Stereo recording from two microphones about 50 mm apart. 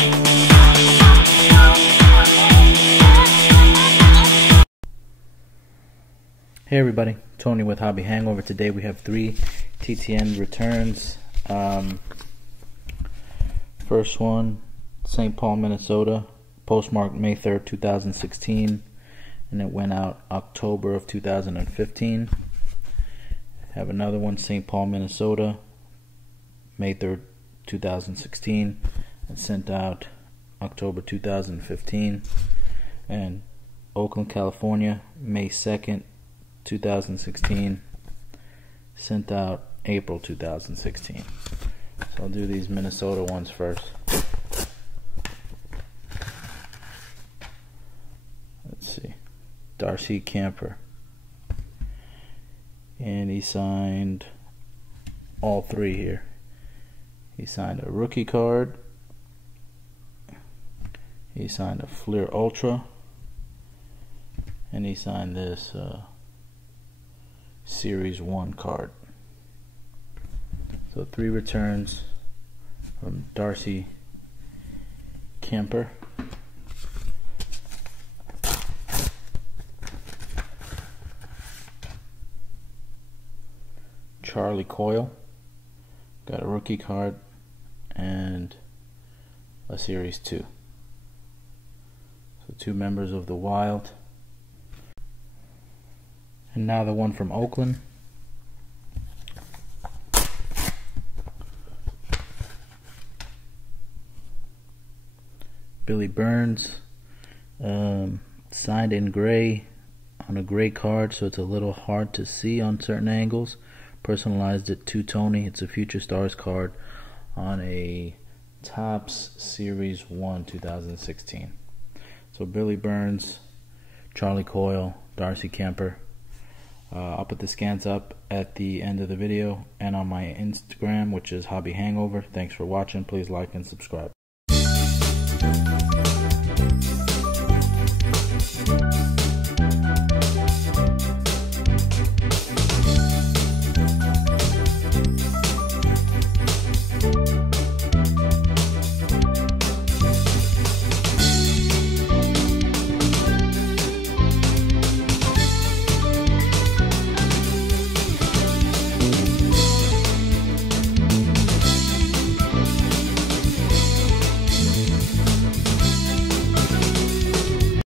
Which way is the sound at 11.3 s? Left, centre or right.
Right.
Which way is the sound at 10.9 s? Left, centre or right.
Right.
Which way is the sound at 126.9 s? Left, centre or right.
Right.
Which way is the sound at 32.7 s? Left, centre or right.
Right.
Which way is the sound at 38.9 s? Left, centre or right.
Right.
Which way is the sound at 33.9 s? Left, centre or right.
Right.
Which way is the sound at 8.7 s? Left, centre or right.
Right.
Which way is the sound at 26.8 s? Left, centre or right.
Right.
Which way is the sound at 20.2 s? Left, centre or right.
Right.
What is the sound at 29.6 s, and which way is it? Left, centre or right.
Speech, right.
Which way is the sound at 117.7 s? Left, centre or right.
Right.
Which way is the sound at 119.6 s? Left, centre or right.
Centre.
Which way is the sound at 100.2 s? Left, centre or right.
Centre.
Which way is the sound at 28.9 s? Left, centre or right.
Right.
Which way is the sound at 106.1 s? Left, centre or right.
Right.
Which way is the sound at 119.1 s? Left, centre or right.
Right.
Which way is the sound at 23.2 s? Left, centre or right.
Right.